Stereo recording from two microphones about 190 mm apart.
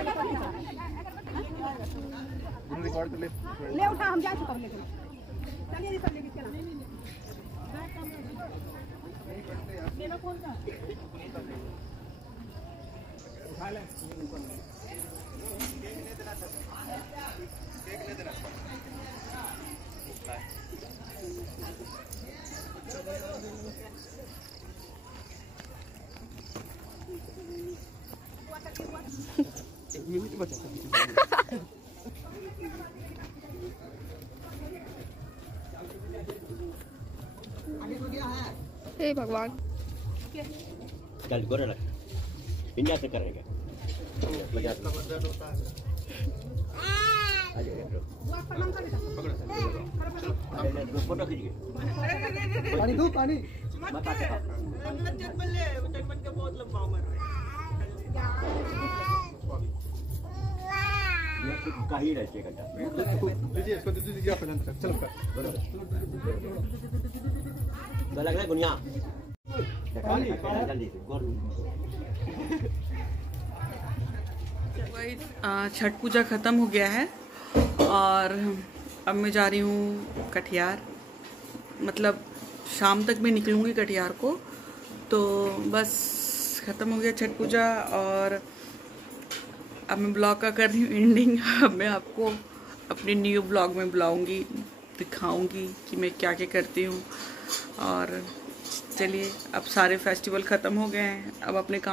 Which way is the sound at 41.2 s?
35° left (ahead or behind).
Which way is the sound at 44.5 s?
20° left (ahead or behind).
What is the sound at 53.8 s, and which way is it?
A man's voice, 5° left (ahead or behind).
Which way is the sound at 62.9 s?
30° left (ahead or behind).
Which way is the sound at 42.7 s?
40° left (ahead or behind).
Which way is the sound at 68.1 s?
20° right (ahead or behind).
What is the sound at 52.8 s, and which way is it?
Speech, 60° left (ahead or behind).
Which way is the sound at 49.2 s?
Centre (ahead or behind).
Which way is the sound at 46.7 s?
65° right (ahead or behind).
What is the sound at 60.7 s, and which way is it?
Cat, 5° right (ahead or behind).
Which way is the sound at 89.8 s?
5° right (ahead or behind).